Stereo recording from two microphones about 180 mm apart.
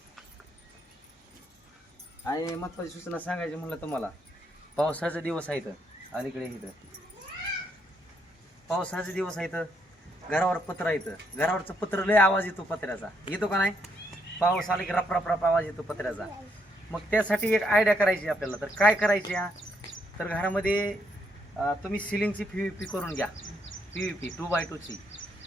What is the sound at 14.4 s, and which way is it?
A man's voice, 5° left (ahead or behind).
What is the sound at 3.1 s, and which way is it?
Speech, 5° left (ahead or behind).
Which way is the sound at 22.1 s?
5° left (ahead or behind).